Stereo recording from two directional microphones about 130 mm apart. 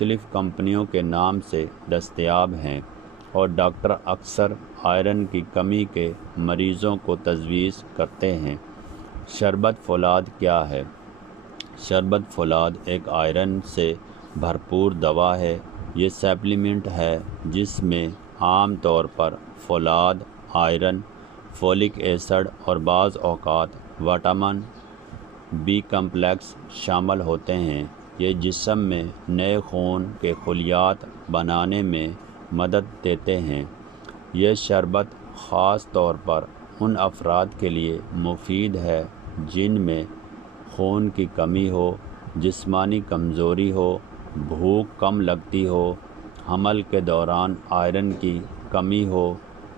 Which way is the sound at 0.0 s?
45° right (ahead or behind).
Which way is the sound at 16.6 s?
50° right (ahead or behind).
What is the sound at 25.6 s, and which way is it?
Speech, 45° right (ahead or behind).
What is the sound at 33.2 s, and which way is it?
Speech, 45° right (ahead or behind).